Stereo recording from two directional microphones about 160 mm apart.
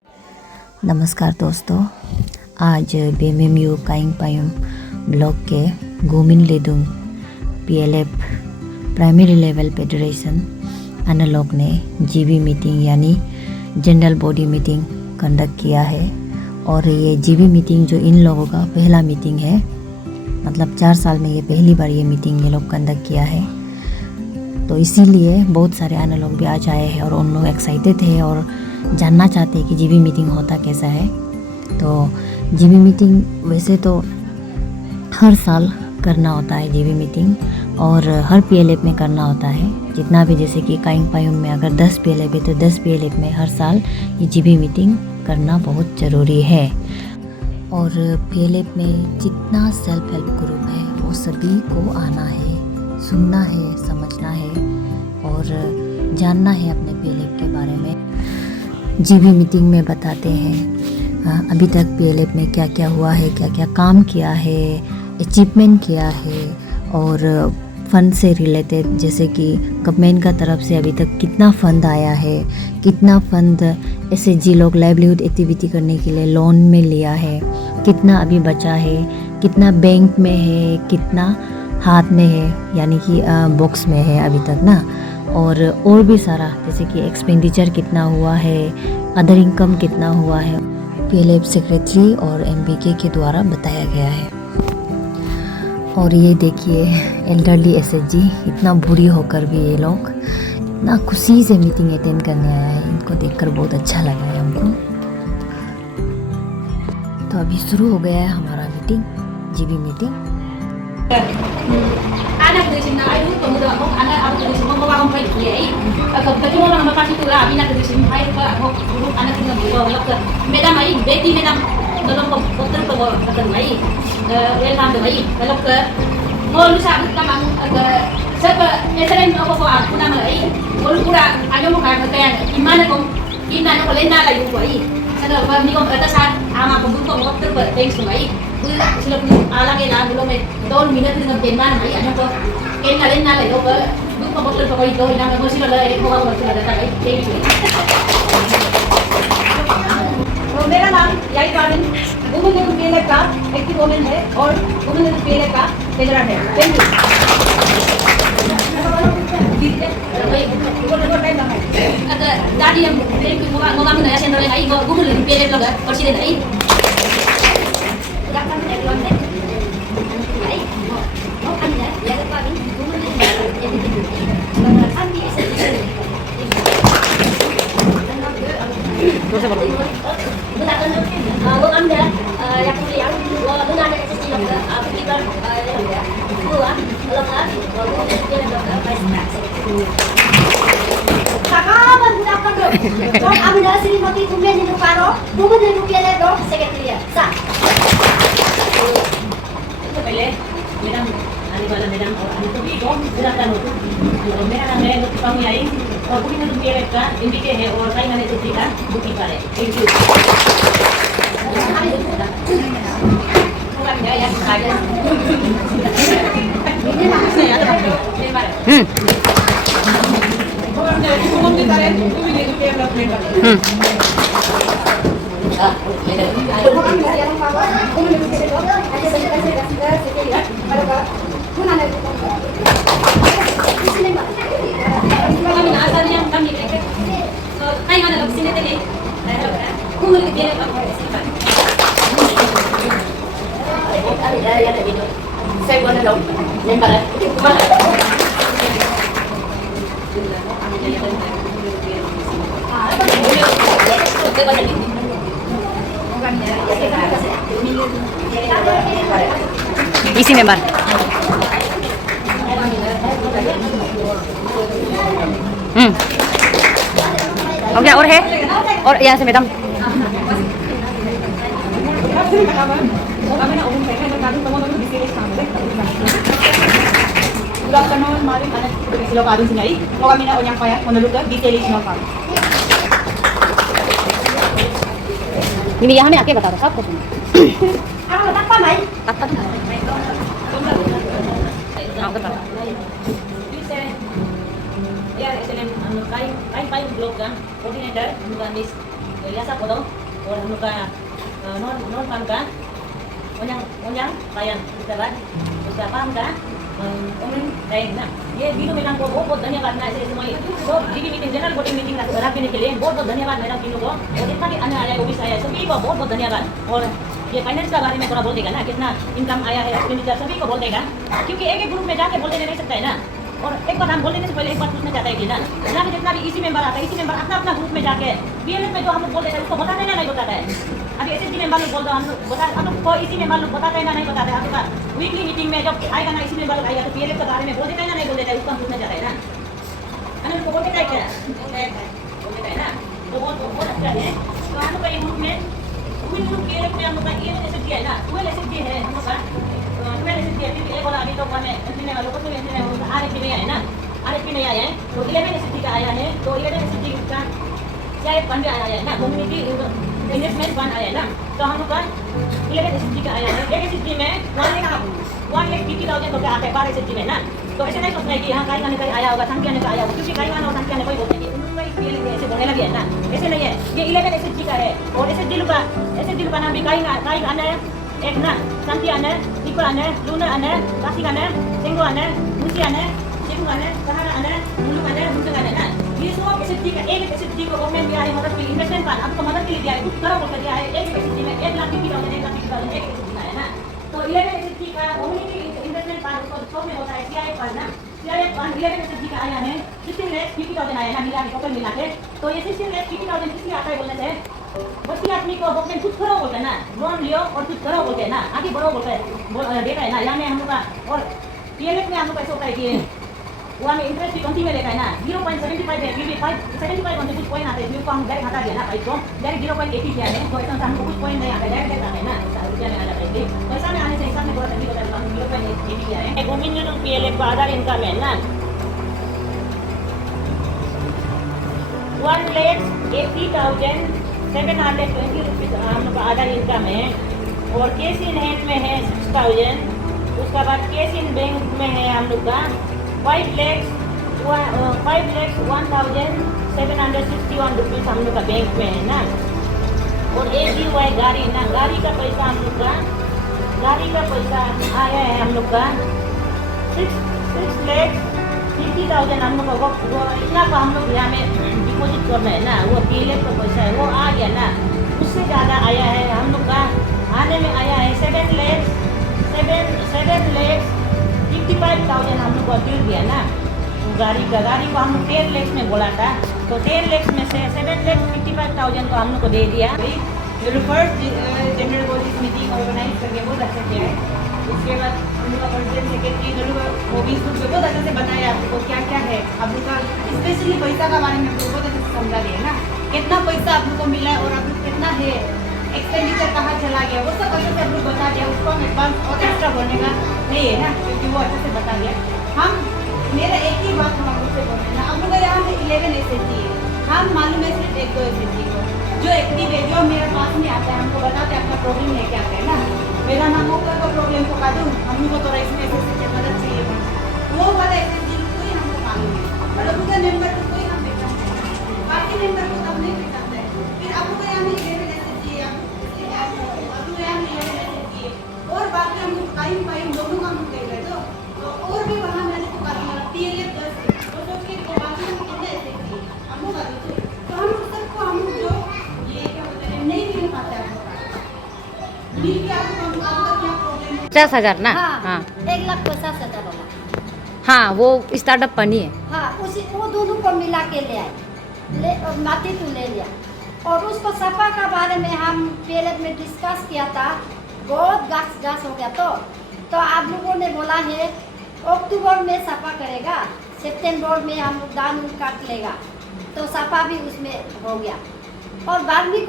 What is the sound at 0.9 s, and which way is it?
Speech, 20° left (ahead or behind).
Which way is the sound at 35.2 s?
10° left (ahead or behind).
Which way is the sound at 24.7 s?
20° left (ahead or behind).